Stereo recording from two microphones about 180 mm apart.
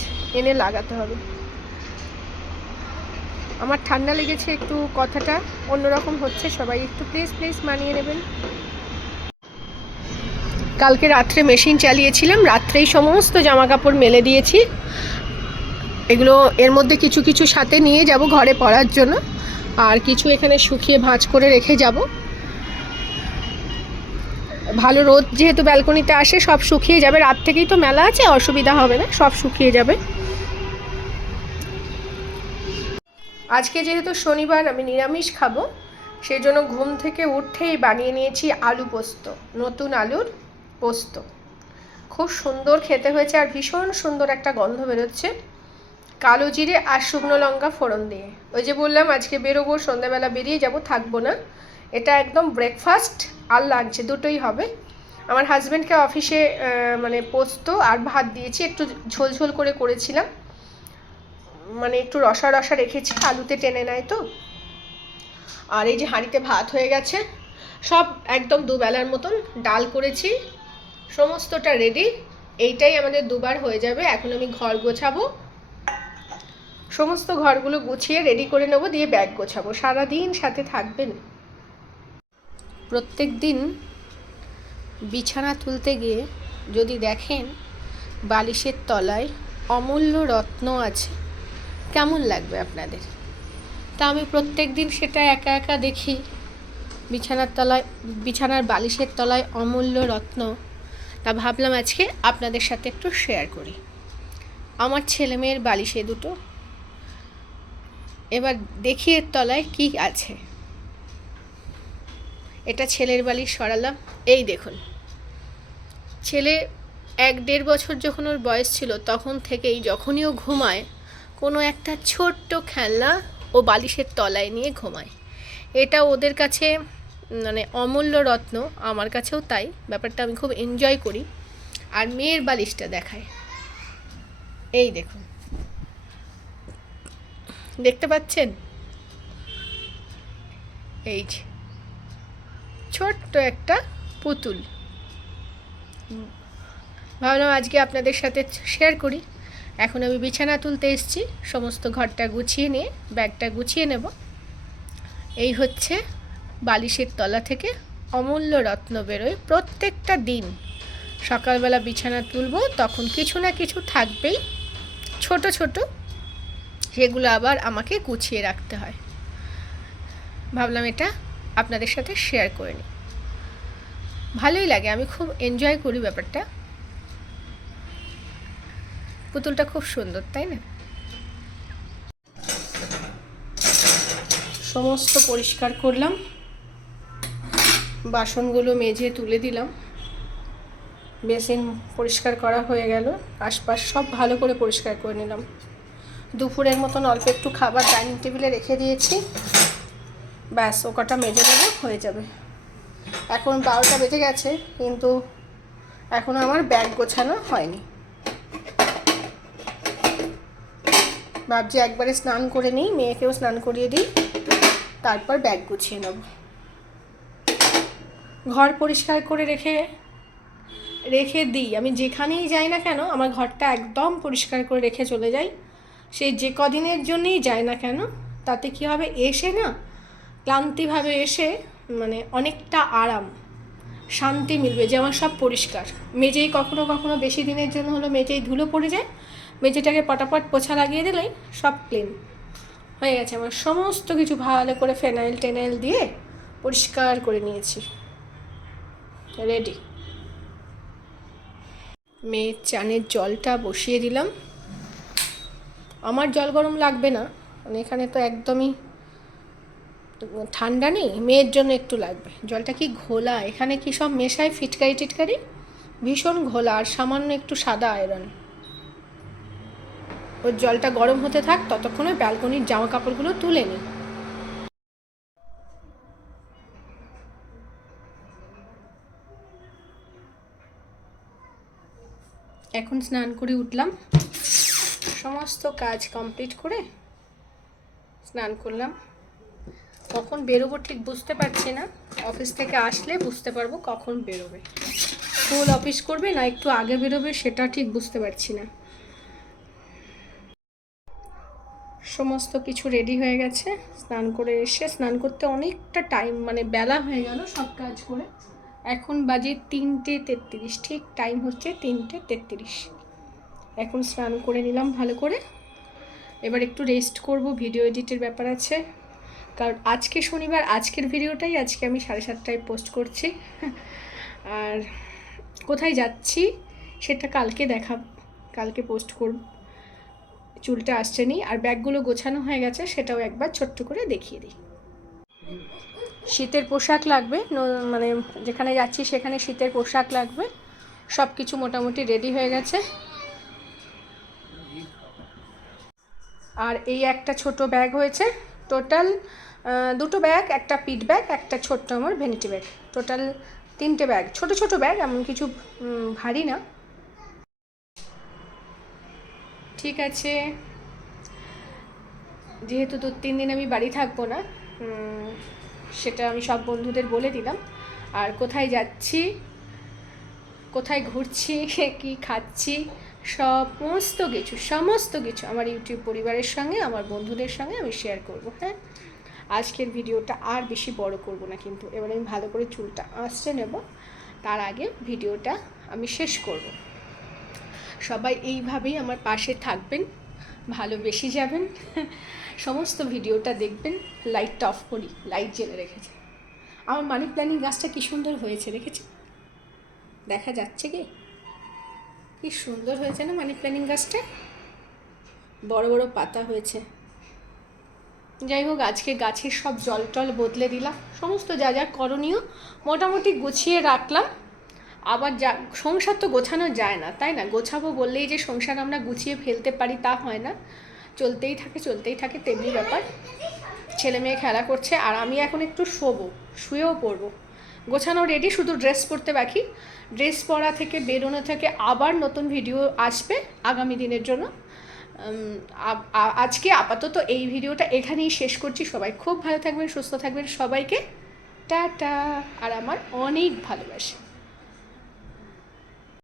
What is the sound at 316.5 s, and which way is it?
Speech, centre (ahead or behind).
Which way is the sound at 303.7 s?
Centre (ahead or behind).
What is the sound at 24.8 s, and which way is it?
Speech, 25° right (ahead or behind).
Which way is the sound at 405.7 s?
50° right (ahead or behind).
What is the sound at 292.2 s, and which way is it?
Speech, 20° left (ahead or behind).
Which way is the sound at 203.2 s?
15° left (ahead or behind).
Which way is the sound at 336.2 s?
10° left (ahead or behind).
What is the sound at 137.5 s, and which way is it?
A woman's voice, 5° right (ahead or behind).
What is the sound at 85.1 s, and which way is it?
A woman's voice, centre (ahead or behind).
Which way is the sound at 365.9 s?
5° left (ahead or behind).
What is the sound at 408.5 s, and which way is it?
A woman's voice, centre (ahead or behind).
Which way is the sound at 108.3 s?
Centre (ahead or behind).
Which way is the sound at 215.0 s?
15° left (ahead or behind).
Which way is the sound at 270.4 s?
10° right (ahead or behind).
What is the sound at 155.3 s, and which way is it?
A woman's voice, centre (ahead or behind).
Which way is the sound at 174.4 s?
Centre (ahead or behind).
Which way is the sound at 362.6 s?
5° left (ahead or behind).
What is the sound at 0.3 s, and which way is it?
Speech, 10° right (ahead or behind).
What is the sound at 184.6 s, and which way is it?
Cutlery, 20° left (ahead or behind).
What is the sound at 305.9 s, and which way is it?
Speech, 5° left (ahead or behind).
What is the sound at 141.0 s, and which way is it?
A woman's voice, 5° right (ahead or behind).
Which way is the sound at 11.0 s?
5° right (ahead or behind).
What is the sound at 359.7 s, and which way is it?
A woman's voice, 5° left (ahead or behind).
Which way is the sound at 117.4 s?
Centre (ahead or behind).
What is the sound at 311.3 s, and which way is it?
Speech, 5° left (ahead or behind).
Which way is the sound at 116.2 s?
Centre (ahead or behind).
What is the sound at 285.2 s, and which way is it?
Speech, 5° left (ahead or behind).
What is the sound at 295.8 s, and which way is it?
A woman's voice, 5° left (ahead or behind).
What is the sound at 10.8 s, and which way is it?
Speech, 20° right (ahead or behind).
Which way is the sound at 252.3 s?
Centre (ahead or behind).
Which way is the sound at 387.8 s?
5° left (ahead or behind).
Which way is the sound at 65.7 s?
5° right (ahead or behind).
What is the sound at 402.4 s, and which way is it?
A woman's voice, 55° right (ahead or behind).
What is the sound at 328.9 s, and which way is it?
A woman's voice, 10° left (ahead or behind).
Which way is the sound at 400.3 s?
45° right (ahead or behind).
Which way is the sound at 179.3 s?
Centre (ahead or behind).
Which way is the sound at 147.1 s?
5° right (ahead or behind).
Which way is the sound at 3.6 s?
10° right (ahead or behind).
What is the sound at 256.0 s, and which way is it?
A woman's voice, 5° right (ahead or behind).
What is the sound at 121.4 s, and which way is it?
A woman's voice, 5° left (ahead or behind).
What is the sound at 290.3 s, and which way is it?
Speech, 15° left (ahead or behind).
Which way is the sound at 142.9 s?
5° right (ahead or behind).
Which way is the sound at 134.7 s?
10° right (ahead or behind).